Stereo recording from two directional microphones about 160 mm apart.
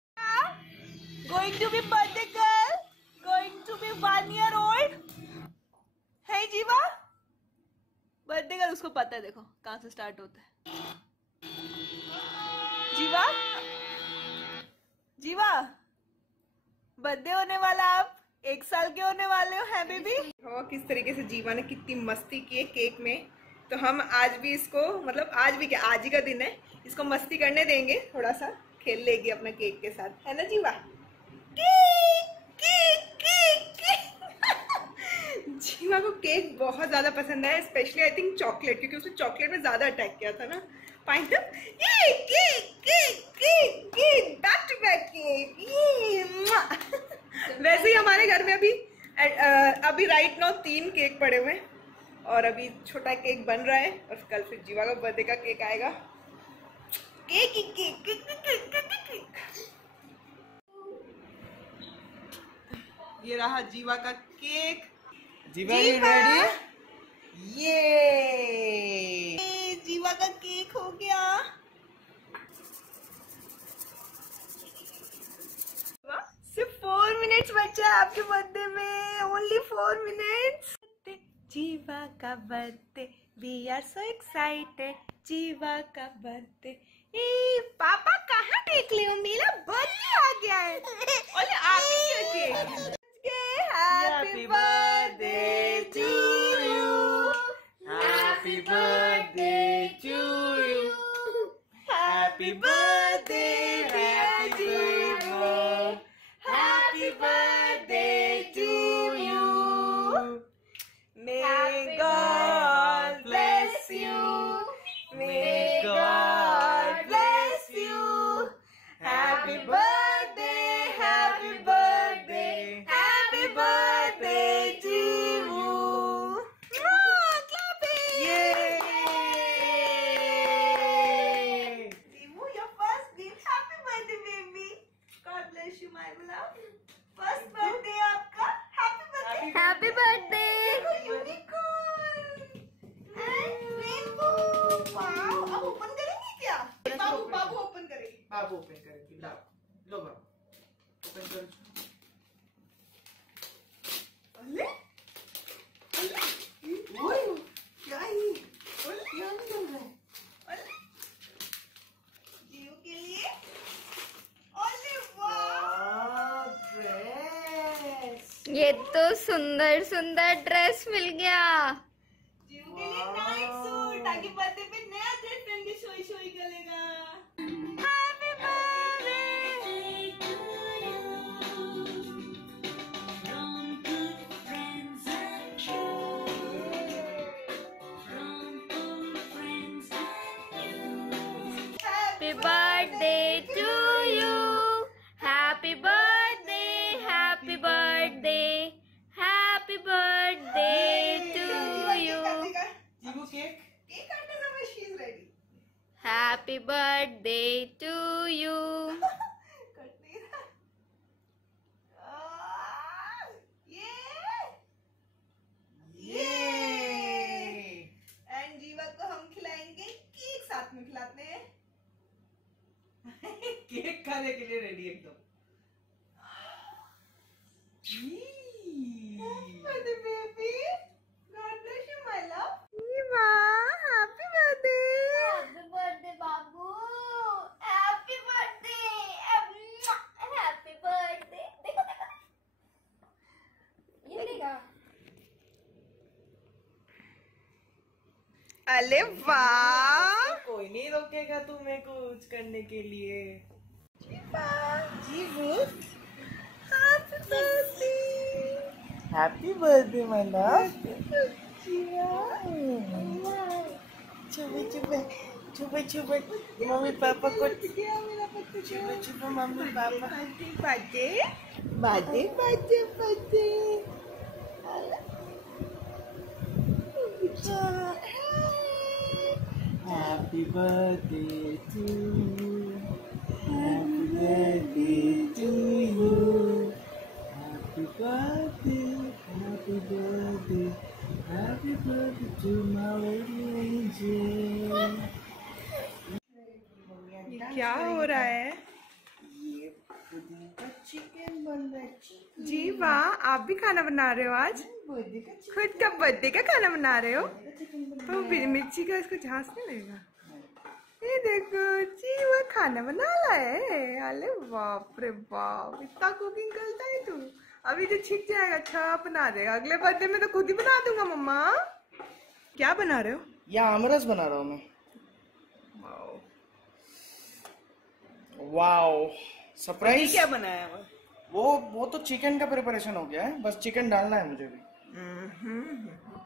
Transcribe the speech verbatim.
Going to be birthday girl. Going to be one year old. Hey जीवा. Birthday girl उसको पता है, देखो कहाँ से स्टार्ट होता है. जीवा जीवा बर्थडे होने वाला, आप एक साल के होने वाले हो. है बेबी. हाँ, किस तरीके से जीवा ने कितनी मस्ती की है केक में. तो हम आज भी इसको, मतलब आज भी क्या, आज ही का दिन है, इसको मस्ती करने देंगे. थोड़ा सा खेल लेगी अपना केक के साथ, है ना जीवा. Cake cake cake cake. जीवा को केक बहुत ज्यादा पसंद है, स्पेशली आई थिंक चॉकलेट, क्योंकि उसने चॉकलेट में ज्यादा अटैक किया था ना. पाइनएप्पल. ये cake cake cake cake back to back cake. वैसे ही हमारे घर में अभी अभी राइट नाउ तीन केक पड़े हुए हैं, और अभी छोटा केक बन रहा है, और कल फिर जीवा का बर्थडे का केक आएगा. Cake cake cake cake cake cake. ये रहा जीवा का केक. जीवा रेडी. ये जीवा का केक हो गया. सिर्फ फोर मिनट्स बचा है आपके बर्थडे में. Only four minutes. जीवा का birthday. We are so excited. जीवा का बर्थडे. ए पापा कहाँ टेक ले हो, मेरा बर्थडे आ गया है. ओले आप ही cake. Happy birthday to you. Happy birthday to you. Happy birthday, happy birthday. Happy birthday to you. May God bless you. May God bless you. Happy birthday, happy birthday. Birthday to you. Ah, clapping! Yay! Timu, your first gift. Happy birthday, baby. God bless you, my love. First birthday आपका. Happy birthday. Happy birthday. Unicorn. And rainbow. Wow. अब open करेंगे क्या? बाबू बाबू open करेंगे. बाबू open करेंगे. लो लो बाबू. Open करो. अले अले ओए क्या ही ओले क्या निकल रहा है. अले जीव के लिए. अले वाह ड्रेस. ये तो सुंदर सुंदर ड्रेस मिल गया. जीव के लिए नाइट सूट ताकि बर्थडे पे नया ड्रेस पहन के शोई शोई करेगा। Happy birthday to you from good friends and true from good friends and you. Happy birthday to you happy birthday happy birthday happy birthday to you. जीवू cake cake काटने समय she is ready. Happy birthday to you. Cut नहीं रहा ये ये and जीवा को हम खिलाएंगे केक, साथ में खिलाते हैं। केक खाने के लिए रेडी एकदम। Happy baby, God bless you, my love. Eva, happy birthday. Happy birthday, babu. Happy birthday. Happy birthday. देखो देखो। ये देखा। अरे वाह। कोई नहीं रोकेगा तुम्हें कुछ करने के लिए। जीवू, happy birthday. Happy birthday, my love. चुप चुप चुप चुप मम्मी पापा को चुप चुप मम्मी पापा बाजे बाजे बाजे बाजे। Happy birthday to you. Happy birthday to you. Happy birthday, happy birthday, happy birthday to my lady angel. ये क्या हो रहा है? ये पुदीन का चिकन बन रहा है। जी वाह, आप भी खाना बना रहे हो आज? खुद का बर्थडे का खाना बना रहे हो? तो मिर्ची का इसको झांस नहीं लगेगा। ये देखो जी वो खाना बना रहा है। अरे बाप रे बाप, इतना कुकिंग करता है तू। अभी जो छिक जाएगा अच्छा बना देगा, अगले बर्थडे में तो खुद ही बना दूंगा। मम्मा क्या बना रहे हो? या आमरस बना रहा हूँ मैं। Wow wow surprise. क्या बनाया है? वो वो तो चिकन का प्रिपरेशन हो गया है, बस चिकन डालना है मुझे भी।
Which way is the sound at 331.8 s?
20° right (ahead or behind).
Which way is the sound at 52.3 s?
10° right (ahead or behind).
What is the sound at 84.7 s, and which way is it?
Speech, 15° right (ahead or behind).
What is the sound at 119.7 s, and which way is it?
Singing, 20° right (ahead or behind).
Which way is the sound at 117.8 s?
15° right (ahead or behind).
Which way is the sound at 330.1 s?
10° left (ahead or behind).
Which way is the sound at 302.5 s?
10° right (ahead or behind).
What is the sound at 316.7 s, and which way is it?
A woman's voice, 20° right (ahead or behind).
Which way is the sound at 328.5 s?
50° right (ahead or behind).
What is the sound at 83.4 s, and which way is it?
A woman's voice, 15° right (ahead or behind).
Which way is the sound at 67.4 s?
65° right (ahead or behind).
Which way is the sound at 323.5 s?
60° right (ahead or behind).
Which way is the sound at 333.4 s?
60° right (ahead or behind).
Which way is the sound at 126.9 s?
10° right (ahead or behind).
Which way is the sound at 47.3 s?
5° right (ahead or behind).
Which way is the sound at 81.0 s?
5° right (ahead or behind).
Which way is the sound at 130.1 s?
55° left (ahead or behind).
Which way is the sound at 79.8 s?
10° right (ahead or behind).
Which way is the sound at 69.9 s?
5° right (ahead or behind).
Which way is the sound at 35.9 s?
5° right (ahead or behind).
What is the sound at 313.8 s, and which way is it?
A woman's voice, 15° right (ahead or behind).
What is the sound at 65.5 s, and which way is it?
Speech, 60° right (ahead or behind).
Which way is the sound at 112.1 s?
15° right (ahead or behind).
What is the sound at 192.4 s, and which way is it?
Child singing, 10° right (ahead or behind).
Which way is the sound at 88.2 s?
Centre (ahead or behind).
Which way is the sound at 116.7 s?
20° right (ahead or behind).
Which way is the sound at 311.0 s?
15° right (ahead or behind).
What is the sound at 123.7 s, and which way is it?
Female singing, 15° right (ahead or behind).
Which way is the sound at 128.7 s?
35° left (ahead or behind).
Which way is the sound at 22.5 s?
Centre (ahead or behind).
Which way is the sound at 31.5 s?
5° right (ahead or behind).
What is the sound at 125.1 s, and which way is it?
Humming, 10° right (ahead or behind).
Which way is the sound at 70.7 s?
5° right (ahead or behind).